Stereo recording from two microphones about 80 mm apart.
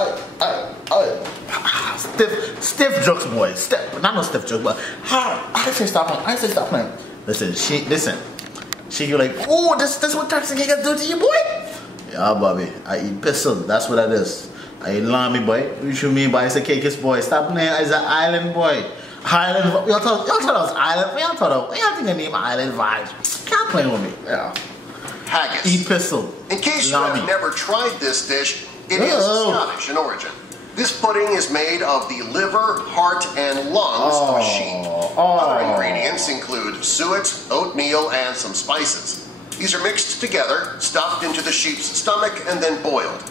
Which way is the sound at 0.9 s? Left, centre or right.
Centre.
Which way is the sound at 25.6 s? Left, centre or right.
Centre.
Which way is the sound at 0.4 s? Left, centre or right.
Centre.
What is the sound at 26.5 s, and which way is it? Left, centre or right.
A man's voice, centre.